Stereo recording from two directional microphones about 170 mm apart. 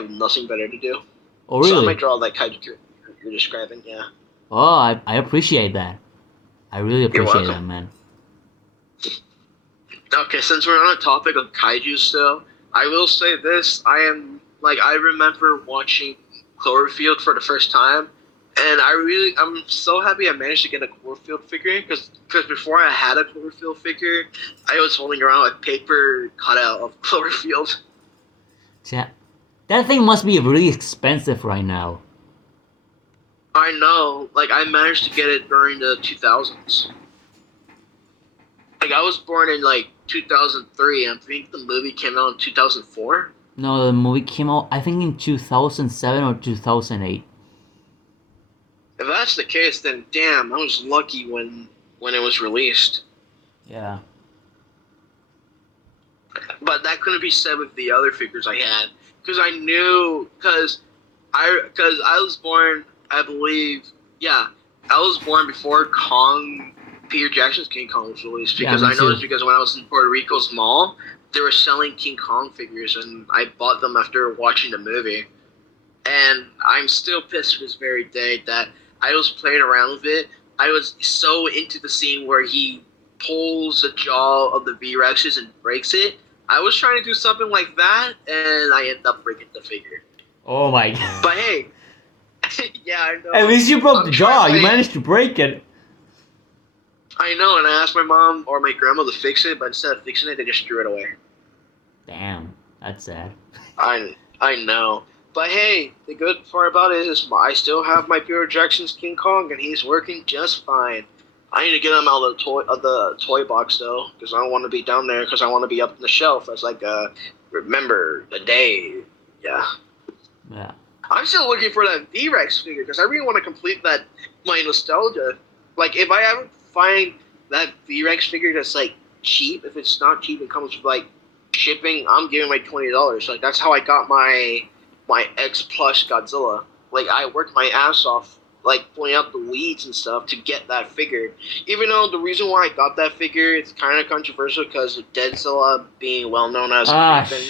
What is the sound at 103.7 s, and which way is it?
A man's voice, centre (ahead or behind).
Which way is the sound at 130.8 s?
25° left (ahead or behind).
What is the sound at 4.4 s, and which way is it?
Speech, 25° left (ahead or behind).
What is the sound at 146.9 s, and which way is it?
Speech, 25° left (ahead or behind).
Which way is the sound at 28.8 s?
25° left (ahead or behind).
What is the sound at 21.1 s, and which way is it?
A man's voice, centre (ahead or behind).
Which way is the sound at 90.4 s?
20° left (ahead or behind).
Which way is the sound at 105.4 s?
Centre (ahead or behind).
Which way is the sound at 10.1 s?
Centre (ahead or behind).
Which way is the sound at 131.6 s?
5° left (ahead or behind).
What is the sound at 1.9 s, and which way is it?
Speech, centre (ahead or behind).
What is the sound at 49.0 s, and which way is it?
Speech, centre (ahead or behind).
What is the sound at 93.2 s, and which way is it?
A man's voice, 15° left (ahead or behind).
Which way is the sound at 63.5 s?
Centre (ahead or behind).